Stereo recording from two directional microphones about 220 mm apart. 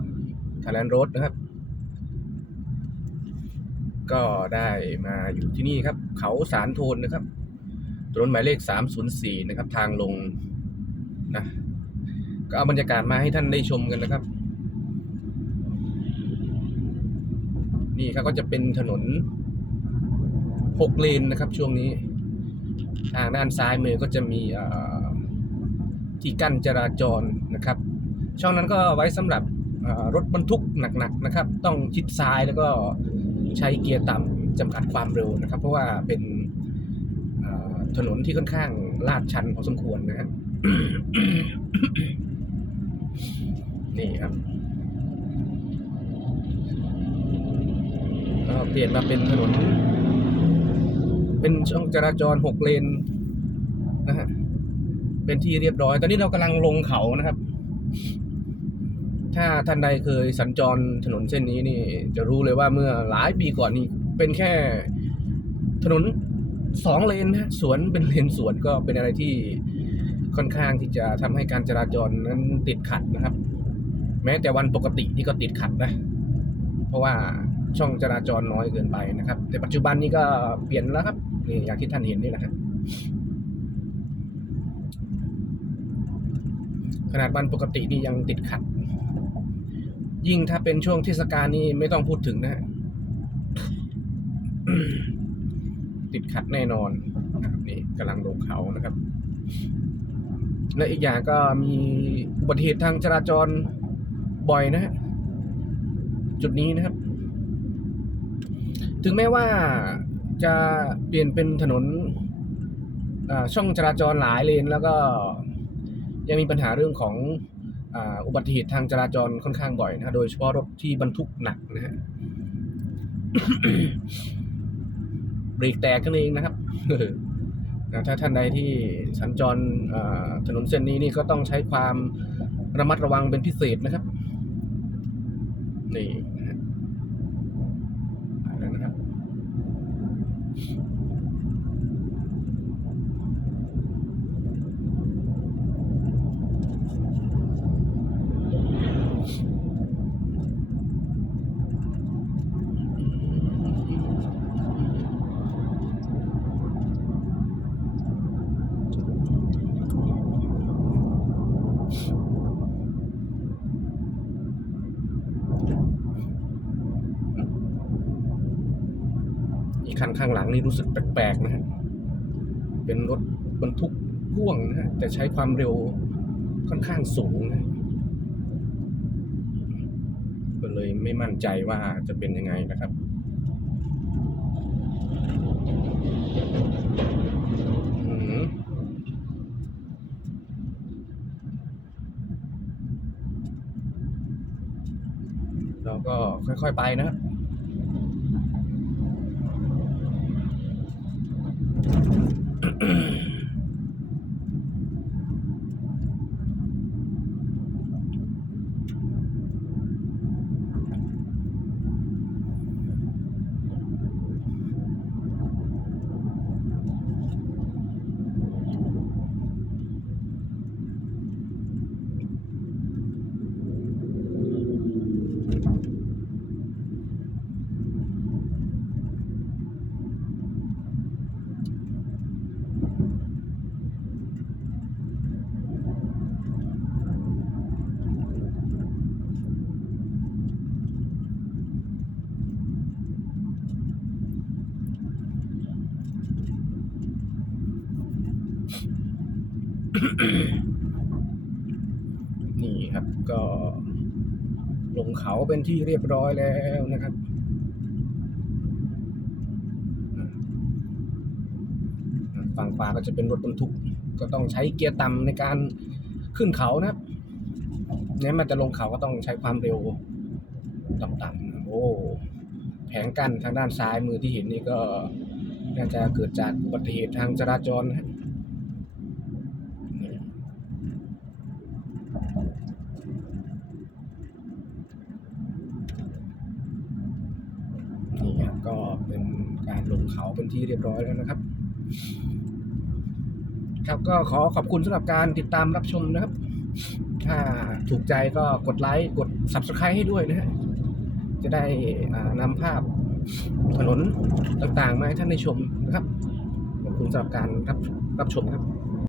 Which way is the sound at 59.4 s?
20° left (ahead or behind).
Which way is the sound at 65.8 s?
20° left (ahead or behind).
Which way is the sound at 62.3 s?
20° left (ahead or behind).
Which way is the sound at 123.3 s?
20° left (ahead or behind).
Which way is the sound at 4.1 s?
20° left (ahead or behind).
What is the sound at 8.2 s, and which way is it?
Speech, 20° left (ahead or behind).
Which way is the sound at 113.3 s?
20° left (ahead or behind).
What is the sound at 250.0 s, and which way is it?
Cough, 20° left (ahead or behind).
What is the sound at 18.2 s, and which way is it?
Speech, 25° left (ahead or behind).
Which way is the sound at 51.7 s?
20° left (ahead or behind).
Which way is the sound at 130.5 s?
20° left (ahead or behind).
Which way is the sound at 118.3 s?
20° left (ahead or behind).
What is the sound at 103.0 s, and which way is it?
Speech, 25° left (ahead or behind).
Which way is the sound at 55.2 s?
20° left (ahead or behind).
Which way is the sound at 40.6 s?
20° left (ahead or behind).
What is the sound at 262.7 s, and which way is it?
Speech, 20° left (ahead or behind).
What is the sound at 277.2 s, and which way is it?
Speech, 20° left (ahead or behind).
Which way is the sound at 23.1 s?
20° left (ahead or behind).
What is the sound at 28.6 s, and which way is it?
Speech, 20° left (ahead or behind).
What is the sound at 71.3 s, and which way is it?
Speech, 20° left (ahead or behind).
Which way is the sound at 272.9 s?
20° left (ahead or behind).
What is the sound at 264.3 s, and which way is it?
Speech, 20° left (ahead or behind).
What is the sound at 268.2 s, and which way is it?
Speech, 20° left (ahead or behind).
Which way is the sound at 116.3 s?
25° left (ahead or behind).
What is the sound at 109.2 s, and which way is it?
Speech, 20° left (ahead or behind).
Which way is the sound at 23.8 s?
25° left (ahead or behind).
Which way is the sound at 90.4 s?
20° left (ahead or behind).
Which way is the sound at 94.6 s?
20° left (ahead or behind).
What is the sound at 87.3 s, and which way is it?
Speech, 25° left (ahead or behind).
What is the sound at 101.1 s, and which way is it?
Speech, 20° left (ahead or behind).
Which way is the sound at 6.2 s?
20° left (ahead or behind).